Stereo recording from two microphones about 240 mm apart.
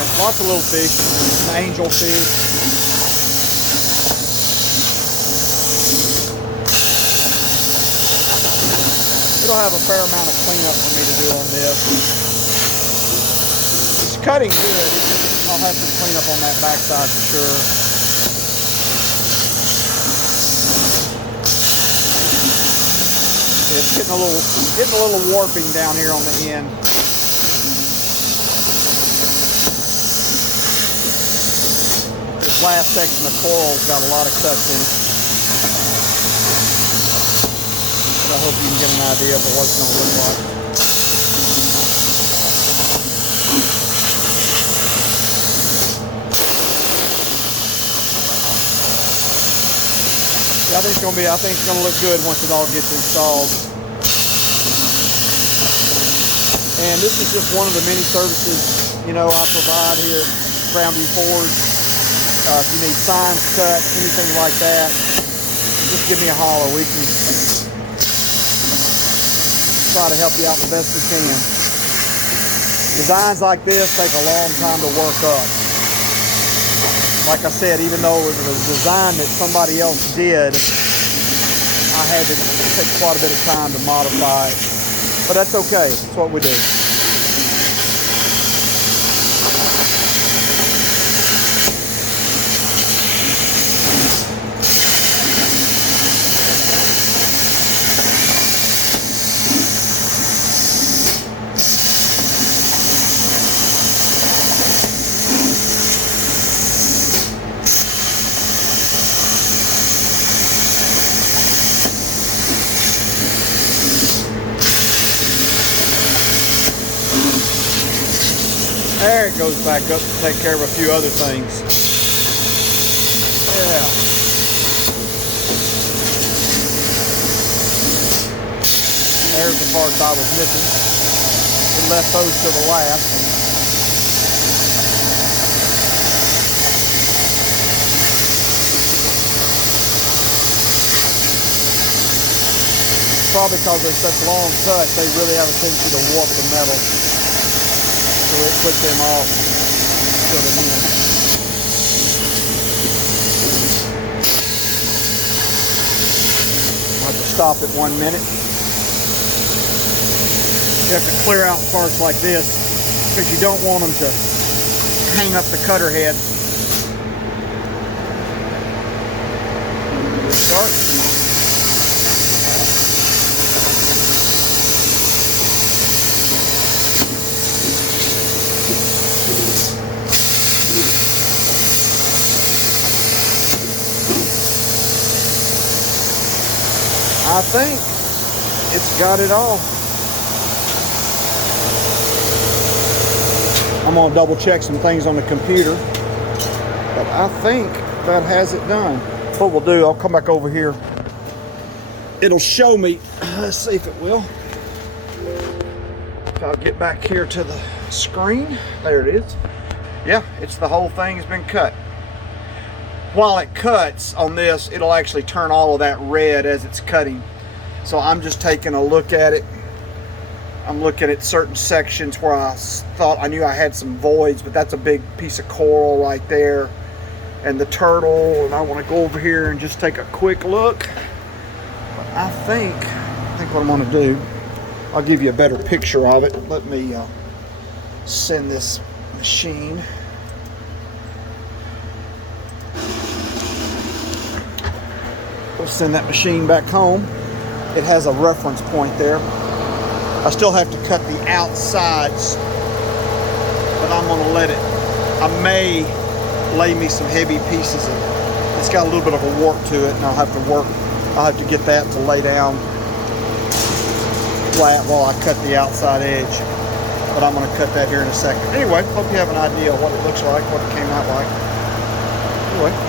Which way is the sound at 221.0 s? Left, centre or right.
Centre.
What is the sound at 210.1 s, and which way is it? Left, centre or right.
Speech, centre.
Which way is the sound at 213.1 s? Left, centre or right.
Centre.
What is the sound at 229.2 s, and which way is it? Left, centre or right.
Speech, centre.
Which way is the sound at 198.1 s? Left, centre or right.
Right.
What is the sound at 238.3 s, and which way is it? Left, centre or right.
Speech, centre.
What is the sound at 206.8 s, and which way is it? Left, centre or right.
Speech, centre.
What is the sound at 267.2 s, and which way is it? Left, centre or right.
Speech, centre.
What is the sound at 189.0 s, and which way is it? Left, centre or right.
Speech, centre.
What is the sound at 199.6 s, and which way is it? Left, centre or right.
Speech, centre.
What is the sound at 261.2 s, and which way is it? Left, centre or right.
Speech, centre.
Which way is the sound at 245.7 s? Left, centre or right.
Centre.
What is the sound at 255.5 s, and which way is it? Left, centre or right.
Speech, centre.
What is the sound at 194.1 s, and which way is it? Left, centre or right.
Speech, right.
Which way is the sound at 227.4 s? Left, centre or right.
Centre.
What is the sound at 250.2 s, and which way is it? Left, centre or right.
Speech, right.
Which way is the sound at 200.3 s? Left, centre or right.
Right.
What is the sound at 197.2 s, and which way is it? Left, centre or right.
Speech, right.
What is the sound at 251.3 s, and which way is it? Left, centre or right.
Speech, centre.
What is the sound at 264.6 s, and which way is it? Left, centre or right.
Speech, right.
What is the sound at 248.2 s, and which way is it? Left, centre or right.
Speech, right.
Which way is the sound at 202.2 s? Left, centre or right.
Right.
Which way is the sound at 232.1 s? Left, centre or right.
Centre.